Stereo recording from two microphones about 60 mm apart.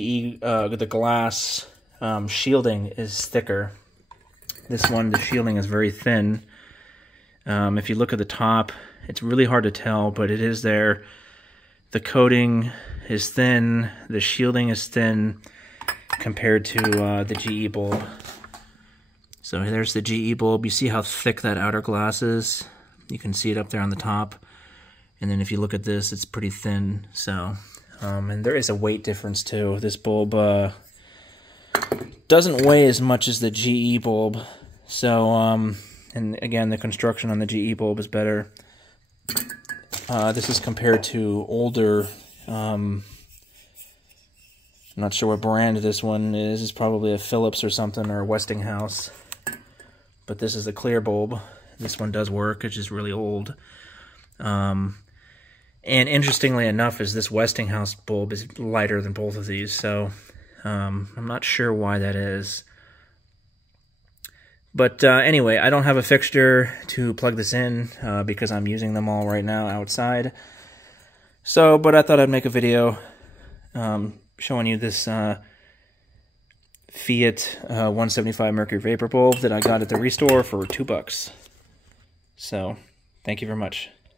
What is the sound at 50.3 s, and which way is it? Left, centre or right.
Speech, left.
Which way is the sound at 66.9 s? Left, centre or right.
Left.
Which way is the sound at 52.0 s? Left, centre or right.
Left.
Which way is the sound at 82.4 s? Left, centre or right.
Centre.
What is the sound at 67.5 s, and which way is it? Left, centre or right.
Speech, left.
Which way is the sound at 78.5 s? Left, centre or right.
Left.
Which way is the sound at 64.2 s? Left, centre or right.
Left.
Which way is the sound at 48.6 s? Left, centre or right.
Left.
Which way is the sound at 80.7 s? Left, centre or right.
Left.